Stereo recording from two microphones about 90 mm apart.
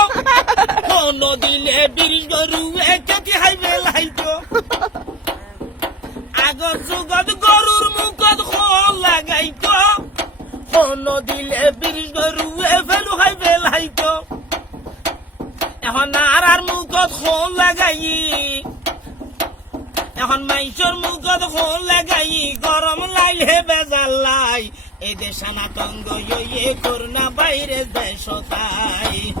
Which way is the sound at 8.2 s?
40° left (ahead or behind).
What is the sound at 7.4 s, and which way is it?
Music, 35° left (ahead or behind).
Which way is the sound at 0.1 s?
15° right (ahead or behind).